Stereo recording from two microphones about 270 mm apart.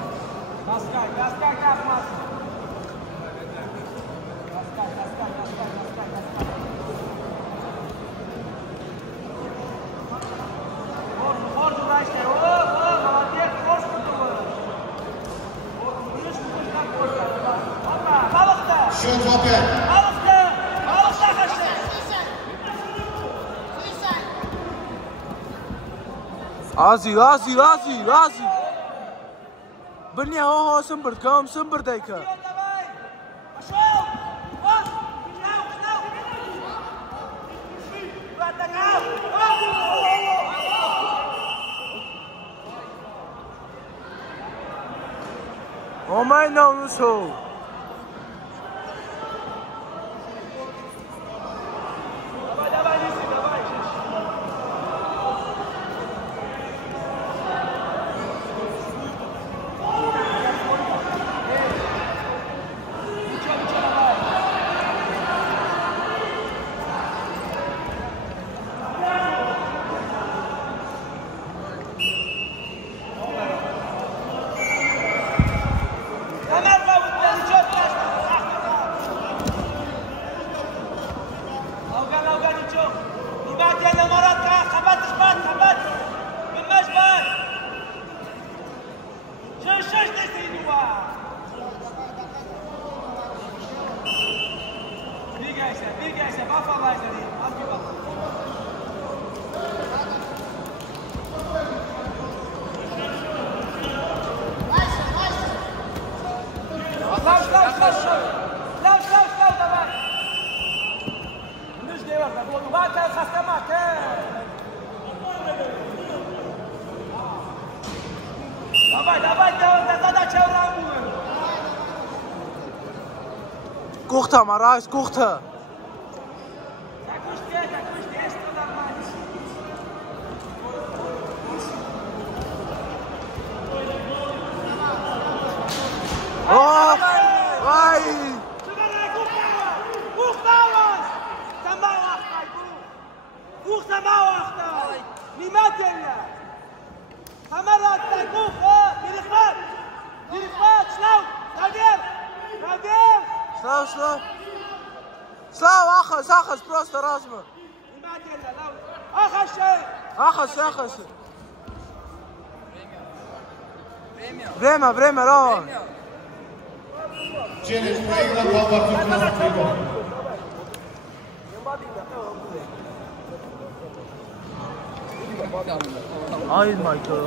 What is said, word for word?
Таскай, таскай, как масло. Таскай, таскай, таскай, таскай, таскай. Можно, можно, дальше. О, о, молодец, кошку думаю. Вот, видишь, видишь, как кошка. Опа, балык-то. Счет два-пять. Балык-то, балык-то хочу. Aziz, Aziz, Aziz, Aziz. Bine, oho, sâmbăr, că am sâmbăr de aici. O mai não, não sou. Kuchta, Marais, kuchta. Oh, vai. Kuchta, sama wachta, kuchta ma wachta. Nimatenna. Hamarat, kuchta, dirifat, dirifat, snel, Nadir, Nadir. Слав, слав. Слав, ахас, ахас, просто разма. Ахас, ахас, ахас. Время, время, Рон. Челлендж проиграл, Павлов Тюков. Ay my God.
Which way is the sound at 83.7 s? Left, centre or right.
Right.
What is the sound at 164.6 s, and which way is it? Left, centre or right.
A man's voice, centre.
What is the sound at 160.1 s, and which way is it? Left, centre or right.
A man's voice, centre.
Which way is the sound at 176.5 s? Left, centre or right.
Centre.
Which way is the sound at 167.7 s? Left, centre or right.
Centre.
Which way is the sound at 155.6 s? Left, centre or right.
Centre.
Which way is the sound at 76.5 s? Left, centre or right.
Right.